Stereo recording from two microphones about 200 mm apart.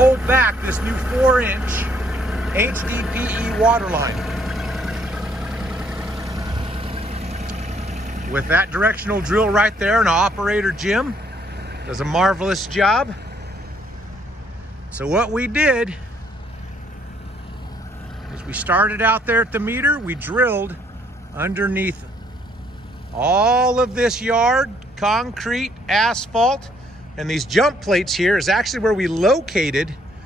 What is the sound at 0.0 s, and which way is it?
Speech, 5° right (ahead or behind).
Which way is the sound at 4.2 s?
Centre (ahead or behind).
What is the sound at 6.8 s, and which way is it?
Vehicle, 30° right (ahead or behind).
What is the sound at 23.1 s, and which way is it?
Speech, 5° right (ahead or behind).